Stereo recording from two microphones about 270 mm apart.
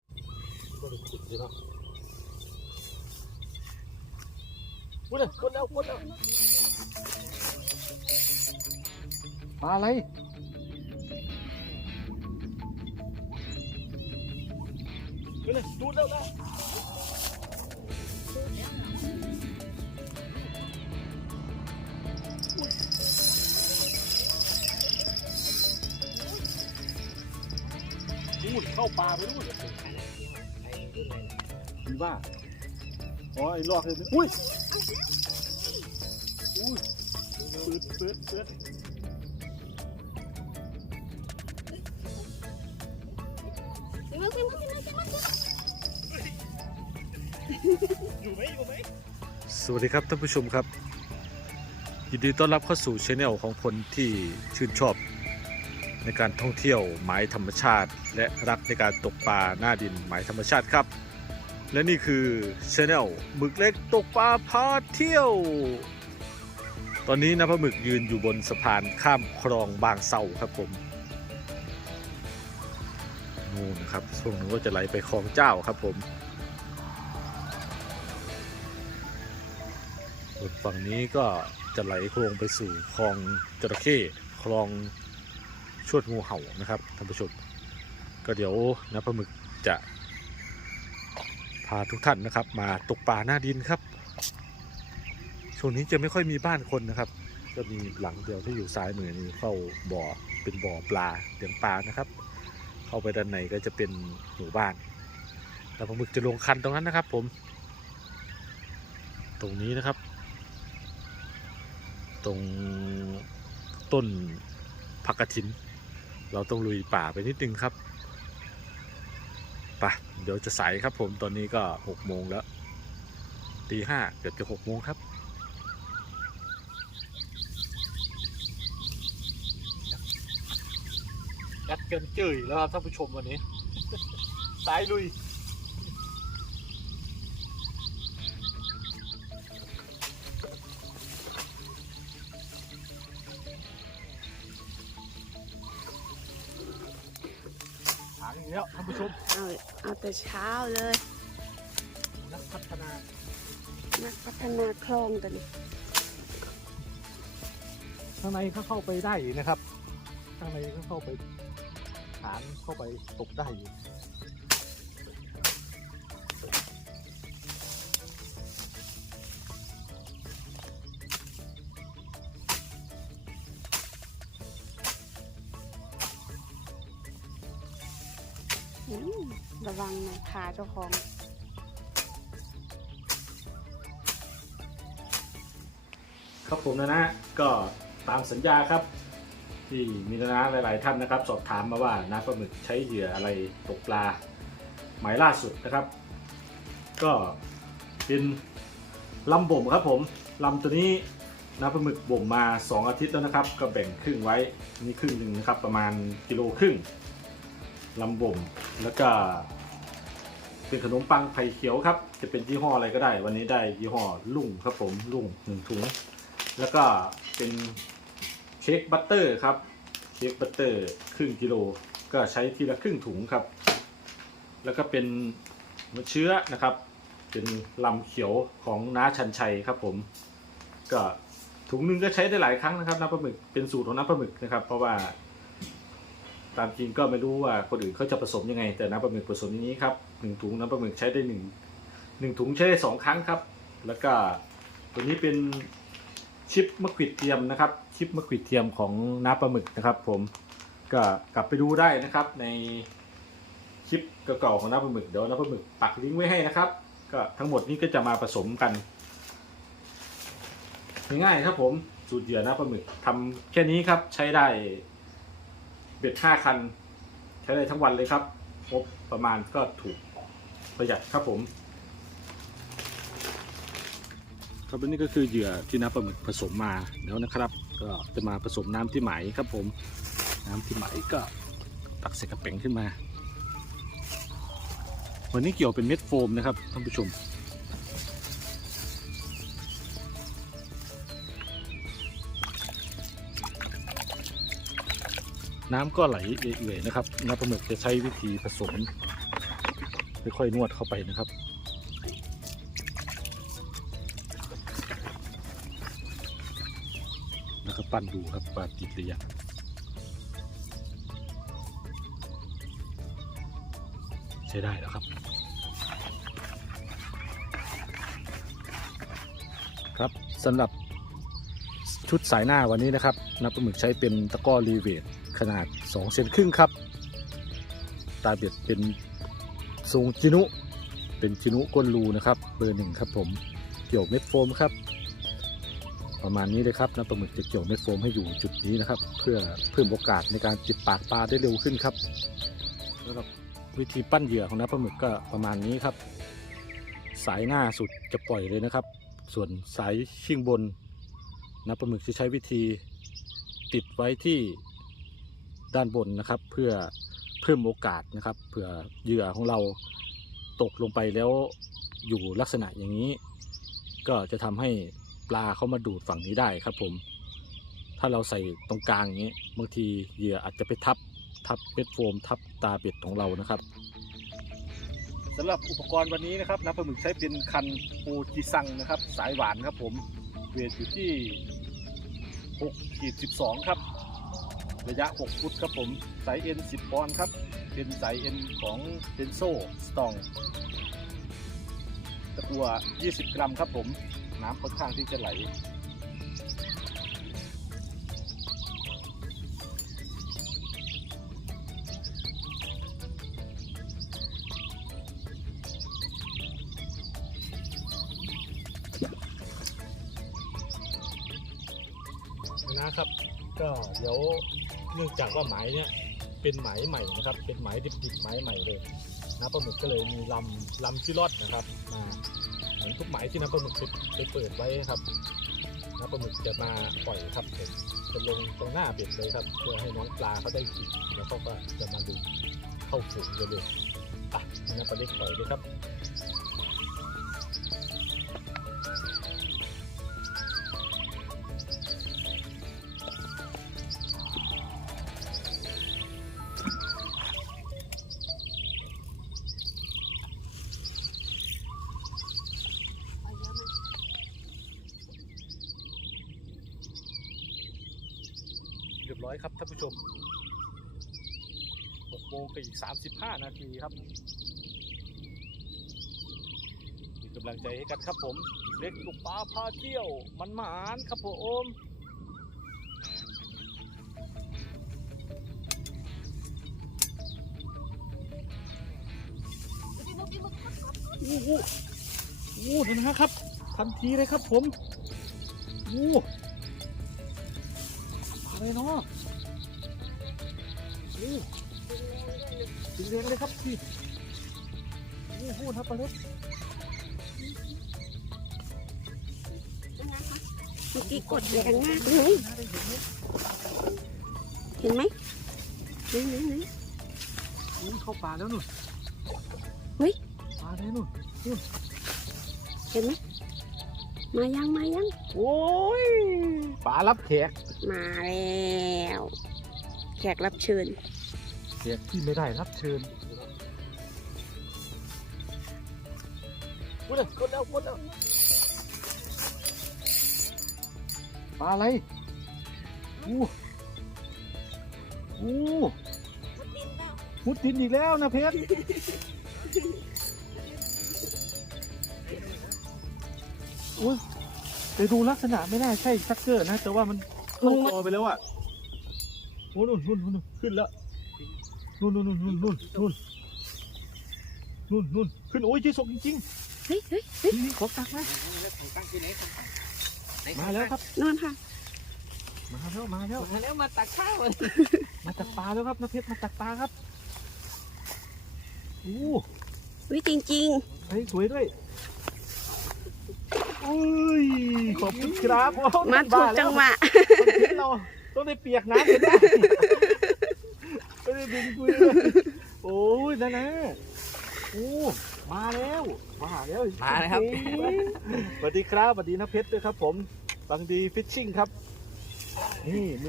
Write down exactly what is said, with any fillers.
ก็ได้ขุดเลยเนาะขุดเลยขุดแล้วขุดแล้วปลาอะไรขุดเลยดูแล้วแล้วนู่นเข้าปลาไปนู่นดีว่าอ๋อไอ้ลอกเลยอุ้ยอุ้ยปืดปืดปืดอยู่ไหมอยู่ไหมสวัสดีครับท่านผู้ชมครับยินดีต้อนรับเข้าสู่ช่องของคนที่ชื่นชอบในการท่องเที่ยวหมายธรรมชาติและรักในการตกปลาหน้าดินหมายธรรมชาติครับและนี่คือช่องหมึกเล็กตกปลาพาเที่ยวตอนนี้นะปลาหมึกยืนอยู่บนสะพานข้ามคลองบางเสาครับผมนู่นครับช่วงนี้ก็จะไหลไปคลองเจ้าครับผมส่วนฝั่งนี้ก็จะไหลโค้งไปสู่คลองจระเข้คลองชวดงูเห่านะครับท่านผู้ชมก็เดี๋ยวนะปลาหมึกจะพาทุกท่านนะครับมาตกปลาหน้าดินครับช่วงนี้จะไม่ค่อยมีบ้านคนนะครับจะมีหลังเดียวที่อยู่ซ้ายมือนี้เข้าบ่อเป็นบ่อปลาเลี้ยงปลานะครับเข้าไปด้านในก็จะเป็นหมู่บ้านแล้วปลาหมึกจะลงคันตรงนั้นนะครับผมตรงนี้นะครับตรงต้นผักกระถินเราต้องลุยป่าไปนิดนึงครับป่ะเดี๋ยวจะสายครับผมตอนนี้ก็หกโมงแล้วตีห้าเกือบจะหกโมงครับยัดกันเจยแล้วครับท่านผู้ชมวันนี้สายลุยแล้วท่านผู้ชมเอาเอาแต่เช้าเลยนักพัฒนานักพัฒนาคลองกันข้างในก็เข้าไปได้นะครับข้างในก็เข้าไปฐานเข้าไปตกได้อยู่ ระวังนะขาเจ้าของครับผมนะนะก็ตามสัญญาครับที่มีนะหลายๆท่านนะครับสอบถามมาว่าน้าปลาหมึกใช้เหยื่ออะไรตกปลาหมายล่าสุดนะครับก็เป็นลำบ่มครับผมลำตัวนี้น้าปลาหมึกบ่มมาสองอาทิตย์แล้วนะครับก็แบ่งครึ่งไว้นี่ครึ่งหนึ่งนะครับประมาณกิโลครึ่งลำบ่มแล้วก็เป็นขนมปังไผ่เขียวครับจะเป็นยี่ห้ออะไรก็ได้วันนี้ได้ยี่ห้อลุ่งครับผมลุ่งหนึ่งถุงแล้วก็เป็นเค้กบัตเตอร์ครับเค้กบัตเตอร์ครึ่งกิโลก็ใช้ทีละครึ่งถุงครับแล้วก็เป็นมะเชื้อนะครับเป็นลำเขียวของน้าชันชัยครับผมก็ถุงนึงก็ใช้ได้หลายครั้งนะครับน้าปลาหมึกเป็นสูตรของน้าปลาหมึกนะครับเพราะว่าตามจริงก็ไม่รู้ว่าคนอื่นเขาจะผสมยังไงแต่น้ำปลาหมึกผสมอย่างนี้ครับหนึ่งถุงน้ำปลาหมึกใช้ได้หนึ่งหนึ่งถุงใช้ได้สองครั้งครับแล้วก็ตัวนี้เป็นชิปมะขวิดเทียมนะครับชิปมะขวิดเทียมของน้ำปลาหมึกนะครับผมก็กลับไปดูได้นะครับในคลิปเก่าๆของน้ำปลาหมึกเดี๋ยวน้ำปลาหมึกปักลิงก์ไว้ให้นะครับก็ทั้งหมดนี้ก็จะมาผสมกันง่ายๆครับผมสูตรเหยื่อน้ำปลาหมึกทำแค่นี้ครับใช้ได้เบ็ดห้าคันใช้ได้ทั้งวันเลยครับงบประมาณก็ถูกประหยัดครับผมครับนี่ก็คือเหยื่อที่น้ำปลาหมึกผสมมาแล้วนะครับก็จะมาผสมน้ำที่ไหมครับผมน้ำที่ไหมก็ตักใส่กระเป๋งขึ้นมาวันนี้เกี่ยวเป็นเม็ดโฟมนะครับท่านผู้ชมน้ำก็ไหลเอื่อยๆนะครับน้ำปลาหมึกจะใช้วิธีผสมค่อยๆนวดเข้าไปนะครับ แล้วก็ปั้นดูครับว่าติดหรือยังใช้ได้แล้วครับครับสำหรับชุดสายหน้าวันนี้นะครับนักปลาหมึกใช้เป็นตะกร้อรีเวทขนาดสองเซนครึ่งครับตาเบ็ดเป็นทรงจินุเป็นจินุก้นรูนะครับเบอร์หนึ่งครับผมเกี่ยวเม็ดโฟมครับประมาณนี้เลยครับนักปลาหมึกจะเกี่ยวเม็ดโฟมให้อยู่จุดนี้นะครับเพื่อเพิ่มโอกาสในการติดปากปลาได้เร็วขึ้นครับสำหรับวิธีปั้นเหยื่อของนักปลาหมึกก็ประมาณนี้ครับสายหน้าสุดจะปล่อยเลยนะครับส่วนสายชิ่งบนนักปลาหมึกจะใช้วิธีติดไว้ที่ด้านบนนะครับเพื่อเพิ่มโอกาสนะครับเผื่อเหยื่อของเราตกลงไปแล้วอยู่ลักษณะอย่างนี้ก็จะทำให้ปลาเข้ามาดูดฝั่งนี้ได้ครับผมถ้าเราใส่ตรงกลางอย่างนี้บางทีเหยื่ออาจจะไปทับทับเม็ดโฟมทับตาเบ็ดของเรานะครับสำหรับอุปกรณ์วันนี้นะครับนักปลาหมึกใช้เป็นคันโอจิซังนะครับสายหวานครับผมเวทอยู่ที่หกขีดสิบสองครับระยะหกฟุตครับผมสายเอ็นสิบปอนด์ครับเป็นสายเอ็นของเทนโซสตองตะกั่วยี่สิบกรัมครับผมน้ำค่อนข้างที่จะไหลนะครับก็เดี๋ยวเนื่องจากว่าหมายเนี่ยเป็นหมายใหม่นะครับเป็นหมายดิบๆหมายใหม่เลยนักปลาหมึกก็เลยมีลำลำชิลอดนะครับมาเหมือนทุกหมายที่นักปลาหมึกไปเปิดไว้ครับนักปลาหมึกจะมาปล่อยครับจะลงตรงหน้าเบ็ดเลยครับเพื่อให้น้องปลาเขาได้กินแล้วเขาก็จะมาดูเข้าฝูงเลยๆอ่ะนักปลาเล็กปล่อยเลยครับเรียบร้อยครับท่านผู้ชมหกโมงกับอีกสามสิบห้านาทีครับมีกำลังใจให้กันครับผมเล็กลูกปลาพาเที่ยวมันหมานครับผมโอ้โหโอ้โหนะครับทันทีเลยครับผมโอ้เลยเนาะโอ้ถึงเรียงเลยครับพี่โอ้โหครับปลาเล็กเมื่อกี้กดแรงมากเลยเห็นไหมไหนไหนไหนนี่เข้าป่าแล้วนู่นเฮ้ยป่าเลยนู่นนู่นเห็นไหมมายังมายังโอ้ยป่ารับแขกมาแล้วแขกรับเชิญแขกที่ไม่ได้รับเชิญพูดเลยพูดแล้วพูดแล้วปลาอะไรอู้อู้มุดดินอีกแล้วนะเพชรโอ้ยไปดูลักษณะไม่น่าใช่ซักเกอร์นะแต่ว่ามันลงคอไปแล้วอ่ะโอ้นู่นนู่นนู่นขึ้นแล้วนู่นนู่นนู่นนู่นนู่นนู่นนู่นนู่นขึ้นโอ้ยจีสกจริงๆเฮ้ยเฮ้ยเฮ้ยขอตักไหมมาแล้วครับนอนค่ะมาแล้วมาแล้วมาแล้วมาตักข้าวมาตักปลาแล้วครับน้าเพชรมาตักปลาครับโอ้ยจริงจริงเฮ้ยสวยด้วยโอ้ยขอบคุณครับมาถูกจังหวะเราต้องได้เปียกน้ำกันได้ไม่ได้ดึงคุยเลยโอ้ยนั่นนะโอ้มาแล้วมาแล้วมาเลยครับสวัสดีครับสวัสดีน้าเพชรด้วยครับผมบางดีฟิชชิ่งครับนี่มือ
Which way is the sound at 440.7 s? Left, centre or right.
Centre.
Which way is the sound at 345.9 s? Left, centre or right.
Centre.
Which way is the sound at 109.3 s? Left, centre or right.
Centre.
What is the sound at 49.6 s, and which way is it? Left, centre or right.
Speech, centre.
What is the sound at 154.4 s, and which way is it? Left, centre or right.
Speech, centre.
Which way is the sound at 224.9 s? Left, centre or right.
Centre.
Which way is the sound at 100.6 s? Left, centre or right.
Centre.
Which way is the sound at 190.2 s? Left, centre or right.
Centre.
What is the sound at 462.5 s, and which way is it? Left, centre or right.
Speech, centre.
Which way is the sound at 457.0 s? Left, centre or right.
Centre.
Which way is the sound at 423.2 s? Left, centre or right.
Left.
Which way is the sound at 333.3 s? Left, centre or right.
Centre.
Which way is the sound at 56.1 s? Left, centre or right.
Centre.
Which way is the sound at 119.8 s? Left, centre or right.
Centre.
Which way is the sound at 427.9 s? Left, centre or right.
Centre.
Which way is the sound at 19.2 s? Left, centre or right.
Centre.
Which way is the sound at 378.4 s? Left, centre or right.
Centre.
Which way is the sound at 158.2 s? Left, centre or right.
Centre.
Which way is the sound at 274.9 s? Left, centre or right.
Centre.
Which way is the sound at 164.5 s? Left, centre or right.
Centre.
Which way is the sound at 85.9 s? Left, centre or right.
Centre.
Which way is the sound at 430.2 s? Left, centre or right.
Left.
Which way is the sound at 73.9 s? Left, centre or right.
Centre.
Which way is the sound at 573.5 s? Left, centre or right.
Centre.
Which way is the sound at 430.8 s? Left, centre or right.
Centre.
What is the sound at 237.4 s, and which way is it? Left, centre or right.
Speech, centre.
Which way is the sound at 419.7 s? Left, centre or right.
Centre.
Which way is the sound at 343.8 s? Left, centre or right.
Centre.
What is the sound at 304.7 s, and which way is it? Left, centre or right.
Horse, centre.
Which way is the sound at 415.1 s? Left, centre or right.
Left.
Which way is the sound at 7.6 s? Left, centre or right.
Centre.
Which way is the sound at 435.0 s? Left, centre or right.
Centre.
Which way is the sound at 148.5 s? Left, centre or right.
Centre.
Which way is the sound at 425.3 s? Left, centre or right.
Centre.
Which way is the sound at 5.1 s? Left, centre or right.
Centre.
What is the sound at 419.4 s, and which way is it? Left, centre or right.
Speech, left.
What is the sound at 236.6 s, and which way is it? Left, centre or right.
Speech, centre.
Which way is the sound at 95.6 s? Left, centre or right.
Centre.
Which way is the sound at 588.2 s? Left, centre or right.
Centre.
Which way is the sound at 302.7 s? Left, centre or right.
Centre.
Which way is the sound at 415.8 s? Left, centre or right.
Centre.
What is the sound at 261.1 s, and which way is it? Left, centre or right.
Speech, centre.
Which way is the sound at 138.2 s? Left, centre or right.
Right.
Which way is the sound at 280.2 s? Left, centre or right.
Centre.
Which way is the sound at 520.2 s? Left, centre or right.
Centre.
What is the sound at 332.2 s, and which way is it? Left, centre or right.
Speech, centre.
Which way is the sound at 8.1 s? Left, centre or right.
Centre.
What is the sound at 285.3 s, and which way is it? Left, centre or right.
Speech, centre.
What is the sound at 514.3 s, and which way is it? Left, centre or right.
Music, centre.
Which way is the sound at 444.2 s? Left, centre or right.
Centre.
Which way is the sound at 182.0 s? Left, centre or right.
Centre.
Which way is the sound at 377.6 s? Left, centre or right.
Right.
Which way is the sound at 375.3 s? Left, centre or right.
Centre.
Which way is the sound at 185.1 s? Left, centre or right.
Centre.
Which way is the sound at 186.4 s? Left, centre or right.
Centre.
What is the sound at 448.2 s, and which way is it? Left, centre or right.
Chirp, centre.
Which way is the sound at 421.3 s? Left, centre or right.
Centre.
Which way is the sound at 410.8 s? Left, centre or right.
Right.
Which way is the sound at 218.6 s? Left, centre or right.
Centre.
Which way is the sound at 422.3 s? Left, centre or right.
Centre.